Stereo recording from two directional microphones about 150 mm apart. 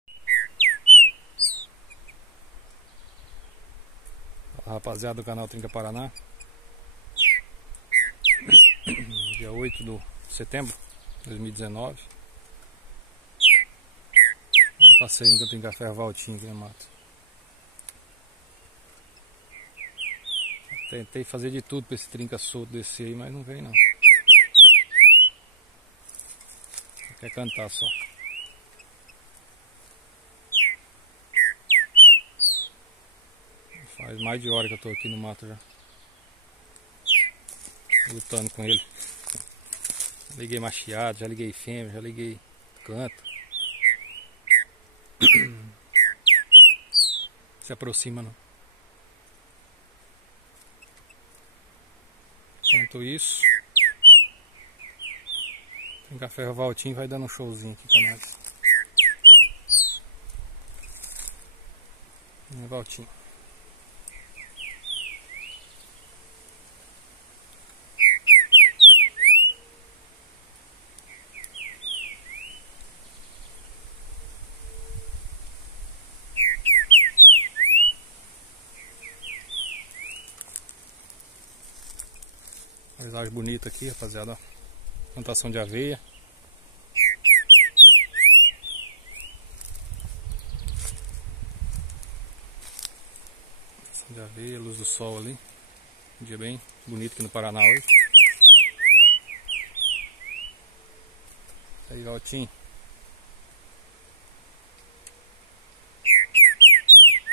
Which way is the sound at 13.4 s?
40° left (ahead or behind).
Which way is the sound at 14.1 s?
35° left (ahead or behind).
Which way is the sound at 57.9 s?
15° left (ahead or behind).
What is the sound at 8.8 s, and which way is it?
Speech, 15° right (ahead or behind).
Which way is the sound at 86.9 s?
20° left (ahead or behind).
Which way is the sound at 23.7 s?
30° left (ahead or behind).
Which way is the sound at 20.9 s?
15° right (ahead or behind).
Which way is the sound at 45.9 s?
25° left (ahead or behind).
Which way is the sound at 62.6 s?
20° right (ahead or behind).